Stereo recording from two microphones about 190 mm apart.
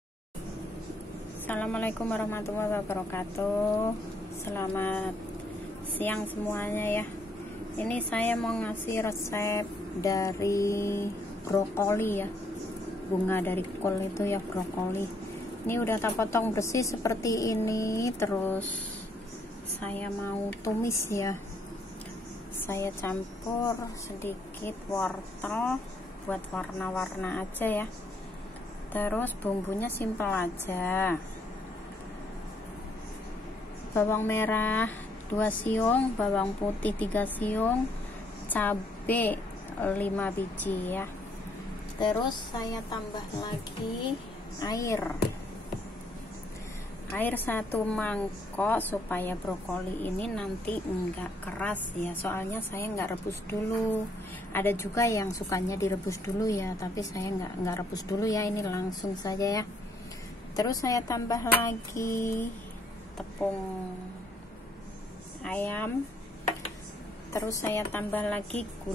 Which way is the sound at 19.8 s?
10° left (ahead or behind).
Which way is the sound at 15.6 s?
10° left (ahead or behind).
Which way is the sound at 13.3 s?
10° left (ahead or behind).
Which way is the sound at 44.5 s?
20° left (ahead or behind).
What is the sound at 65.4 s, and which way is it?
A woman's voice, 10° left (ahead or behind).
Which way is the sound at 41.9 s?
25° left (ahead or behind).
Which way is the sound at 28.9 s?
10° left (ahead or behind).